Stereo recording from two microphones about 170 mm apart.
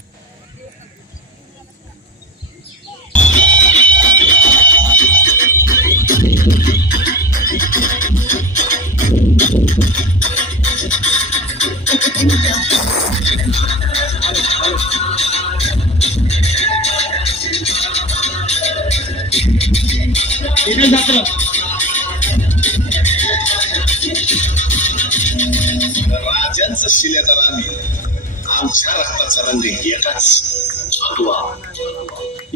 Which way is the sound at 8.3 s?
50° left (ahead or behind).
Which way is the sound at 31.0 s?
40° left (ahead or behind).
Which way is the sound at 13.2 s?
35° left (ahead or behind).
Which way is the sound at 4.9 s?
50° left (ahead or behind).